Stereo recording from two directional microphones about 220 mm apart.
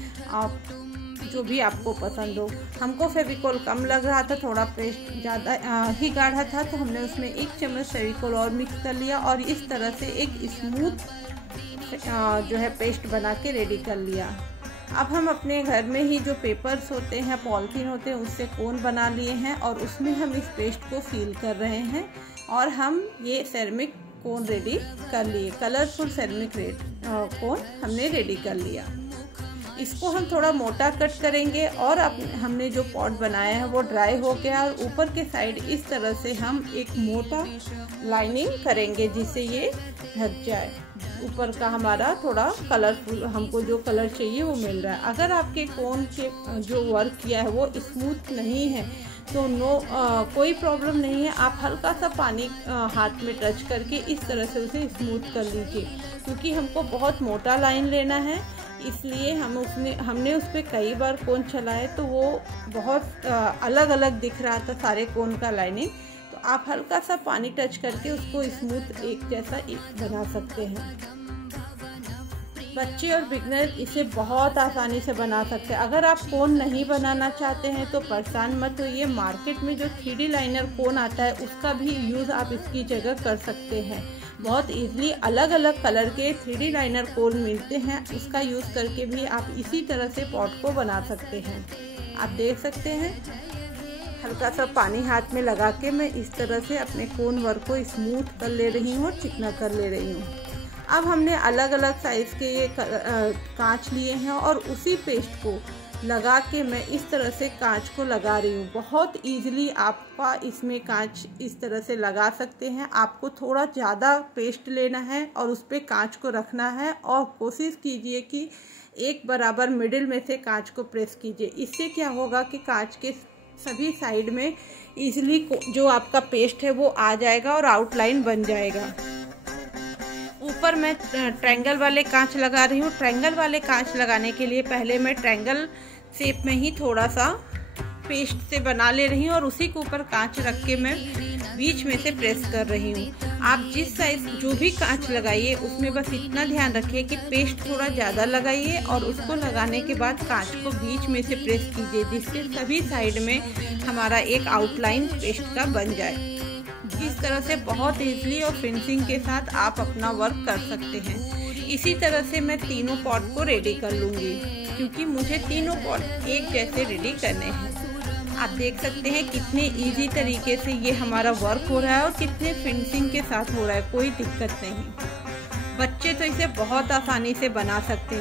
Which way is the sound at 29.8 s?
15° right (ahead or behind).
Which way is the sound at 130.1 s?
Centre (ahead or behind).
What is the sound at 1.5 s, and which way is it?
Speech, 20° right (ahead or behind).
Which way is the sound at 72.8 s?
20° right (ahead or behind).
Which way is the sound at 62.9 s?
20° right (ahead or behind).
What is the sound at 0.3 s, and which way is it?
Speech, 15° right (ahead or behind).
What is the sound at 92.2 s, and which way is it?
A woman's voice, 20° right (ahead or behind).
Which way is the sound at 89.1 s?
20° right (ahead or behind).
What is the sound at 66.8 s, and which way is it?
A woman's voice, 20° right (ahead or behind).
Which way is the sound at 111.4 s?
15° right (ahead or behind).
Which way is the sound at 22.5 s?
15° right (ahead or behind).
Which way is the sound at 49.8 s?
20° right (ahead or behind).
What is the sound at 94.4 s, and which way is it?
A woman's voice, 15° right (ahead or behind).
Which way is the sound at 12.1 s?
15° right (ahead or behind).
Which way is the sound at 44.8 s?
25° right (ahead or behind).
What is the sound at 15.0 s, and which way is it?
Speech, 15° right (ahead or behind).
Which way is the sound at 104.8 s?
15° right (ahead or behind).